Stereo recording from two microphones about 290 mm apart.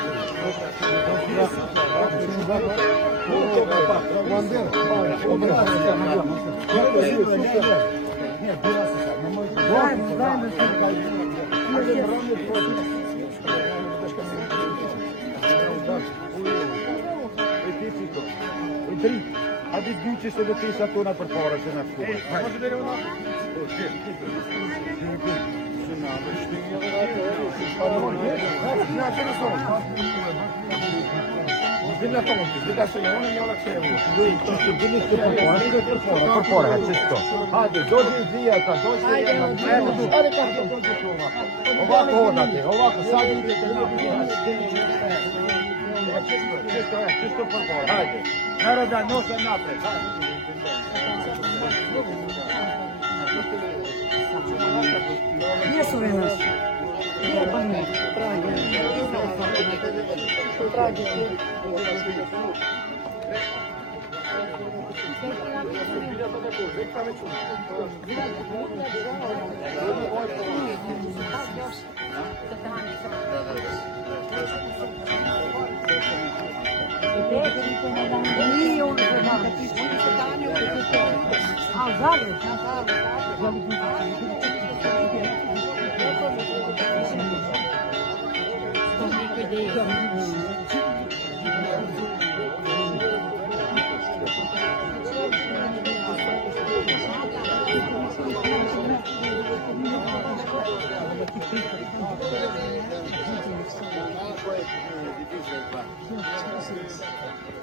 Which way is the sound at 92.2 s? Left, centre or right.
Right.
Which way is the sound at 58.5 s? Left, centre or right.
Right.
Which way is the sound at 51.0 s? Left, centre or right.
Right.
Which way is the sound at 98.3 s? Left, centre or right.
Right.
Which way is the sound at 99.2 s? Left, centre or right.
Right.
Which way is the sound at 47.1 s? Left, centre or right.
Right.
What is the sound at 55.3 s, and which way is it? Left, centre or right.
Speech, right.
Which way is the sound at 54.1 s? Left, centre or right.
Right.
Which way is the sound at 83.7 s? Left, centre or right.
Right.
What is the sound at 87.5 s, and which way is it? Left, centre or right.
Music, right.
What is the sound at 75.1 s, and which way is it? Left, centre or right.
Speech, right.